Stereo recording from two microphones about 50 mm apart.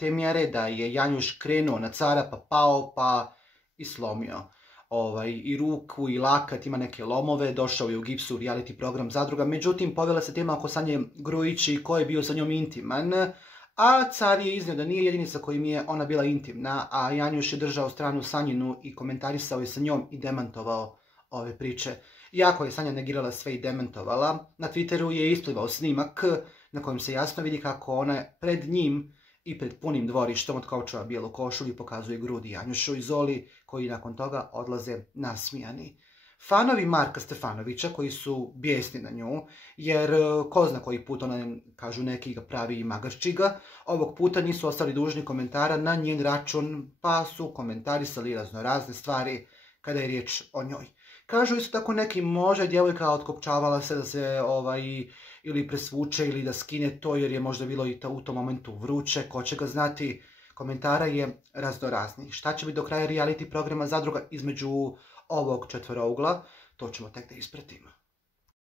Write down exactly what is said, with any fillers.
te mjere da je Janjuš krenuo na cara pa pao pa i slomio ovaj, i ruku i lakat, ima neke lomove, došao je u gipsu reality program Zadruga, međutim povela se tema oko Sanje Grujić i ko je bio sa njom intiman, a car je iznio da nije jedini sa kojim je ona bila intimna, a Janjuš je držao stranu Sanjinu i komentarisao je sa njom i demantovao ove priče. Iako je Sanja negirala sve i demantovala, na Twitteru je isplivao snimak na kojem se jasno vidi kako ona pred njim i pred punim dvorištom od Kovčova bijelu košulju pokazuje grudi Janjušu i Zoli, koji nakon toga odlaze nasmijani. Fanovi Marka Stefanovića koji su bijesni na nju, jer ko zna koji put ona, kažu neki, ga pravi i magarči ga, ovog puta nisu ostali dužni komentara na njen račun, pa su komentarisali razno razne stvari kada je riječ o njoj. Kažu isto tako neki, može djevojka otkopčavala se da se ovaj, ili presvuče ili da skine to jer je možda bilo i to, u tom momentu vruće, ko će ga znati. Komentara je raznoraznih. Šta će biti do kraja reality programa Zadruga između ovog četvorougla, to ćemo tek da ispratimo.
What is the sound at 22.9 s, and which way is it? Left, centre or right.
Speech, left.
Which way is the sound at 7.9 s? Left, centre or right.
Left.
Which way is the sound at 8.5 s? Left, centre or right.
Left.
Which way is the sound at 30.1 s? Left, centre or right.
Left.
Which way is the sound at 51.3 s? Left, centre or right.
Left.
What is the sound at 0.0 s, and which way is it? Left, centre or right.
Speech, left.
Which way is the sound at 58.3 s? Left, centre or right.
Left.